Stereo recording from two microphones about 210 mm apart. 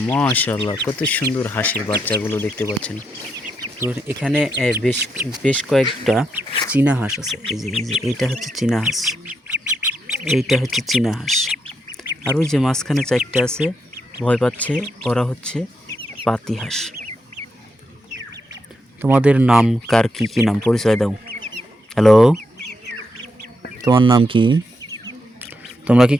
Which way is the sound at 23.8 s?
20° right (ahead or behind).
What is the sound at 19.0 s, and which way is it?
Speech, 10° right (ahead or behind).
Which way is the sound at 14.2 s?
5° left (ahead or behind).